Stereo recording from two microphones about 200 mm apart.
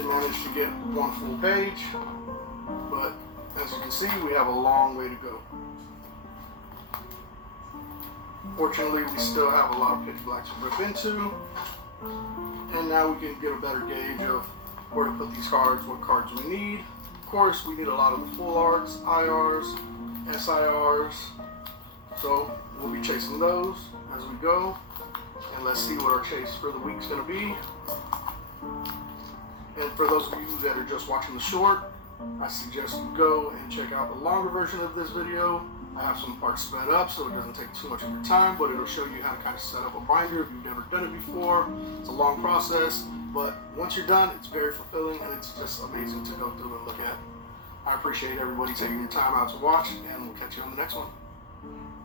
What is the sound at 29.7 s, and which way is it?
Speech, 25° left (ahead or behind).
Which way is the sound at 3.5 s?
25° left (ahead or behind).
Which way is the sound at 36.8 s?
45° left (ahead or behind).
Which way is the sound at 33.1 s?
25° left (ahead or behind).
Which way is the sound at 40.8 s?
25° left (ahead or behind).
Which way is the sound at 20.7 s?
35° left (ahead or behind).